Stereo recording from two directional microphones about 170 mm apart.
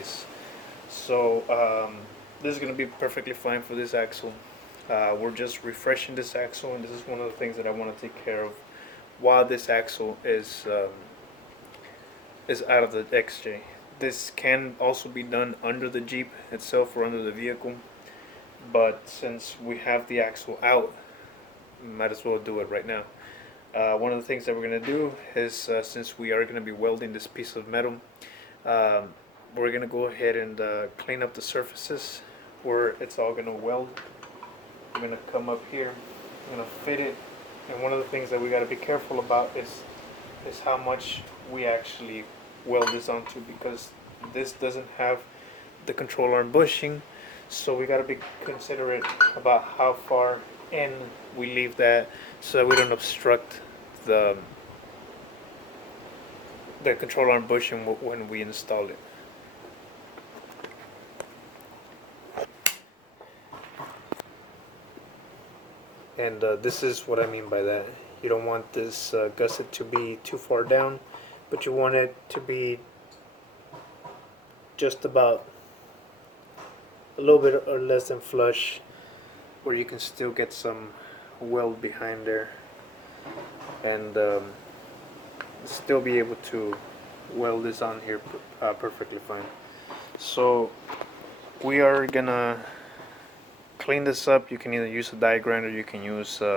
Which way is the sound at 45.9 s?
55° left (ahead or behind).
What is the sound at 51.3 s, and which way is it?
Cutlery, 55° left (ahead or behind).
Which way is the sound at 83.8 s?
25° left (ahead or behind).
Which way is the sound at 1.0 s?
50° left (ahead or behind).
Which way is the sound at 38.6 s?
35° left (ahead or behind).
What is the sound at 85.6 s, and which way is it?
Speech, 15° left (ahead or behind).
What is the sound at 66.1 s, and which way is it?
Speech, 30° left (ahead or behind).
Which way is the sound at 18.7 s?
55° left (ahead or behind).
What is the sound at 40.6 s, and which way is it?
Speech, 35° left (ahead or behind).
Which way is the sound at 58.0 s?
60° left (ahead or behind).